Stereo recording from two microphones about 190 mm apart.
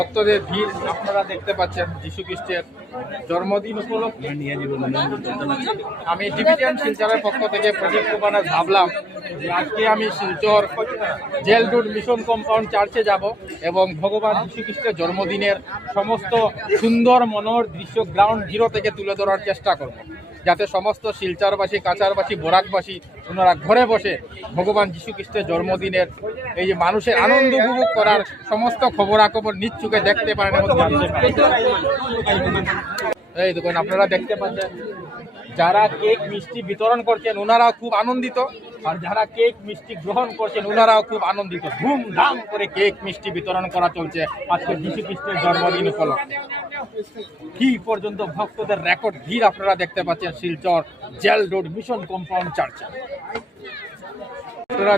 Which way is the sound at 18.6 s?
Centre (ahead or behind).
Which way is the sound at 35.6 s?
Centre (ahead or behind).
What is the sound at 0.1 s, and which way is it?
A man's voice, 10° left (ahead or behind).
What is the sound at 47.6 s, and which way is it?
Speech, centre (ahead or behind).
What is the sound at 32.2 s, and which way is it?
Speech, 20° right (ahead or behind).